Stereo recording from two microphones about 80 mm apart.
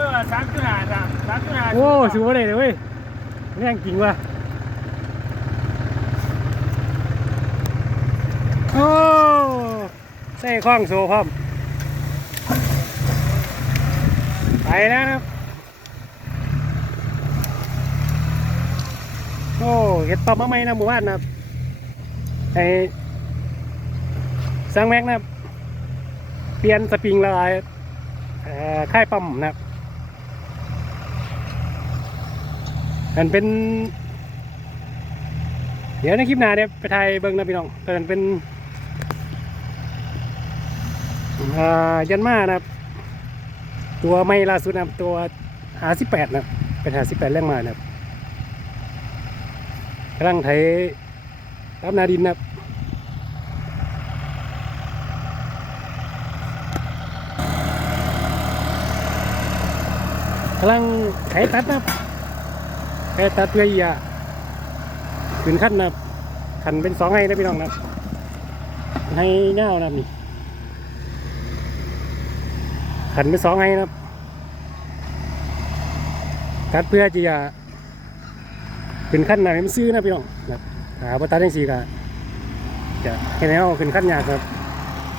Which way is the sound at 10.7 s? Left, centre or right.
Right.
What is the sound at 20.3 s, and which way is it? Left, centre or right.
Speech, right.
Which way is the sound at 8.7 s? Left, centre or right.
Left.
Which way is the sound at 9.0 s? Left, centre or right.
Centre.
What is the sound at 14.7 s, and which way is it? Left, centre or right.
Speech, centre.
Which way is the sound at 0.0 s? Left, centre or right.
Right.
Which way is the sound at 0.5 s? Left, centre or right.
Right.